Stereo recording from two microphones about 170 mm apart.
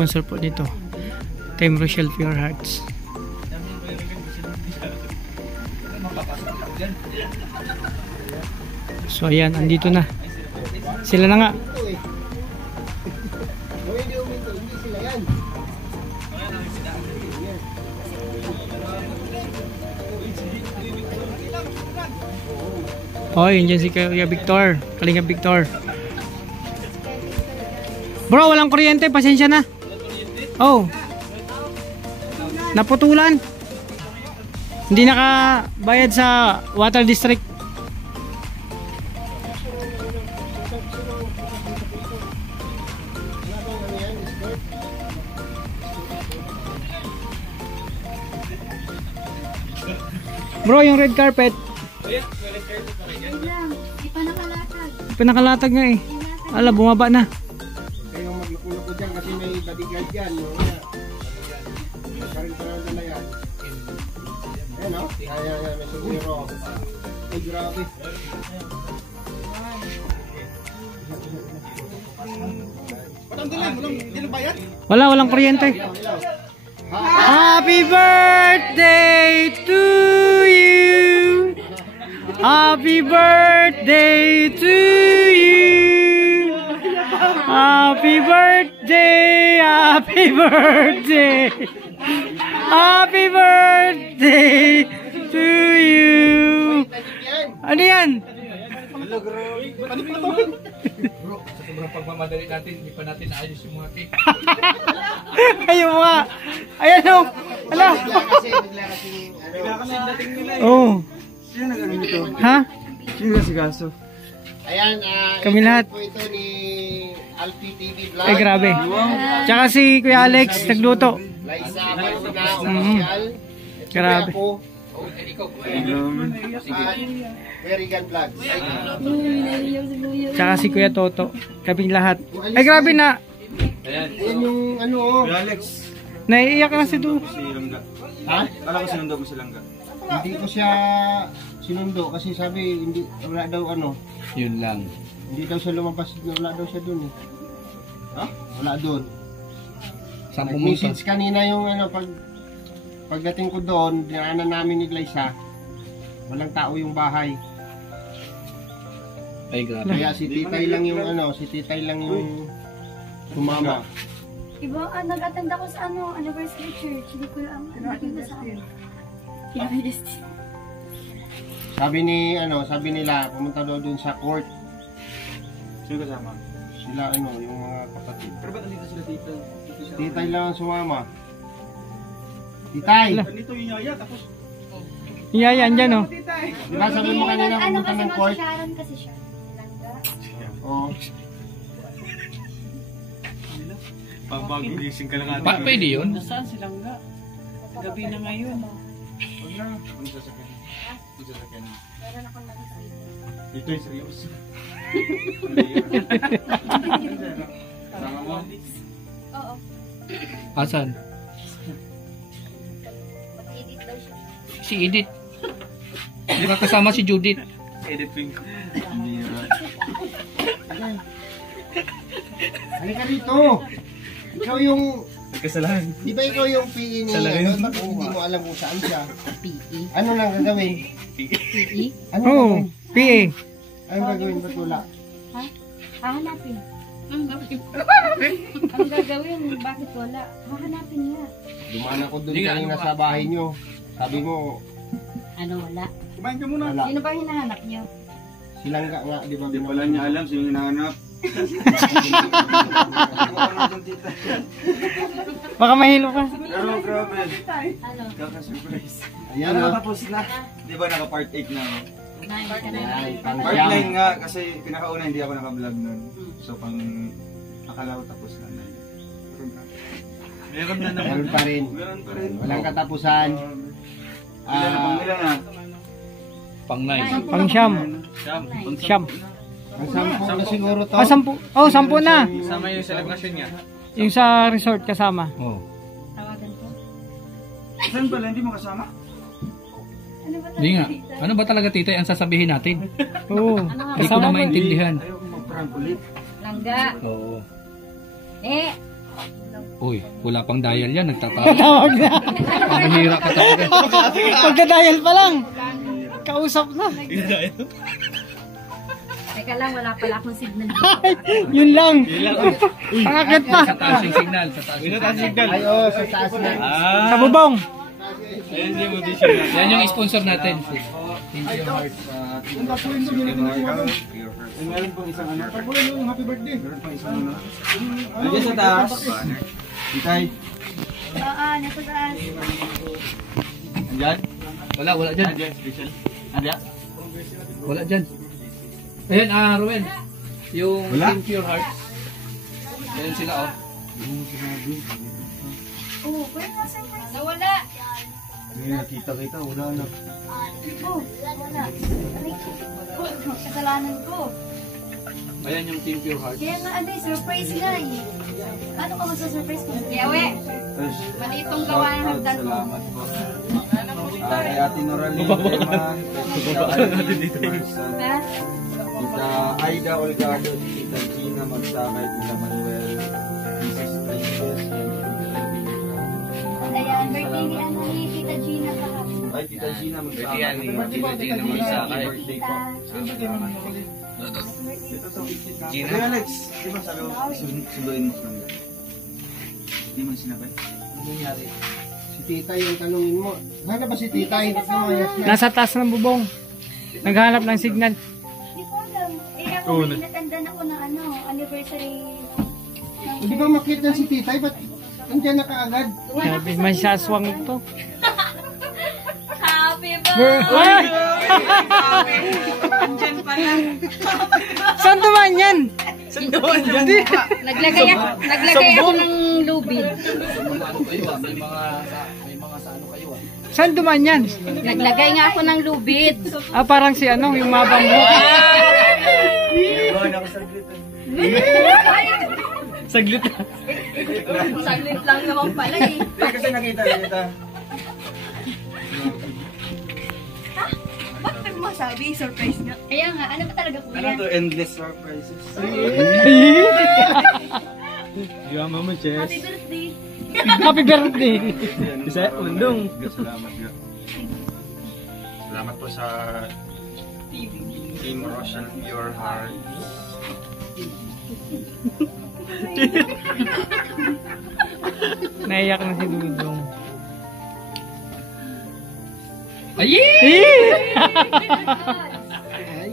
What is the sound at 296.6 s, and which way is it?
Speech, 20° left (ahead or behind).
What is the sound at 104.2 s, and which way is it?
Speech, 10° left (ahead or behind).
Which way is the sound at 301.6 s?
35° left (ahead or behind).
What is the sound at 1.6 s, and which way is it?
Speech, centre (ahead or behind).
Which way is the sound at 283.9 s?
5° left (ahead or behind).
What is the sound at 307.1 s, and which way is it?
Speech, 50° left (ahead or behind).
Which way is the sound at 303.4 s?
35° left (ahead or behind).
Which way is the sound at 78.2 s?
Centre (ahead or behind).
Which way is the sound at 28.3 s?
Centre (ahead or behind).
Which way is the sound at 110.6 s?
5° left (ahead or behind).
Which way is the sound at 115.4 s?
10° right (ahead or behind).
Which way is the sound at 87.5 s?
10° left (ahead or behind).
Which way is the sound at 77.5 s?
15° right (ahead or behind).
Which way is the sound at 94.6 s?
15° left (ahead or behind).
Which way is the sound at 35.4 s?
20° right (ahead or behind).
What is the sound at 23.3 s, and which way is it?
Speech, centre (ahead or behind).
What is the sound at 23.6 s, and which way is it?
Speech, centre (ahead or behind).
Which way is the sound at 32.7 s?
15° right (ahead or behind).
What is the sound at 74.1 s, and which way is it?
Speech, 45° left (ahead or behind).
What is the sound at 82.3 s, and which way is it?
Music, 5° left (ahead or behind).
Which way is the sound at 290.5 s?
90° left.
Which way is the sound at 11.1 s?
Centre (ahead or behind).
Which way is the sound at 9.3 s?
5° left (ahead or behind).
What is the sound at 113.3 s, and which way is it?
Speech, 30° left (ahead or behind).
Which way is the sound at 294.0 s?
35° left (ahead or behind).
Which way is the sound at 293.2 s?
20° left (ahead or behind).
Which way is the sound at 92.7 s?
10° left (ahead or behind).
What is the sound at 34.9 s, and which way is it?
Speech, centre (ahead or behind).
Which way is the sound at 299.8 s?
80° left.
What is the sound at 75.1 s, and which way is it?
Music, 10° right (ahead or behind).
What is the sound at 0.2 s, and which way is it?
Speech, 15° right (ahead or behind).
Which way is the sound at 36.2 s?
Centre (ahead or behind).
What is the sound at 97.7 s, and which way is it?
Speech, 15° left (ahead or behind).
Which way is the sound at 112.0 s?
Centre (ahead or behind).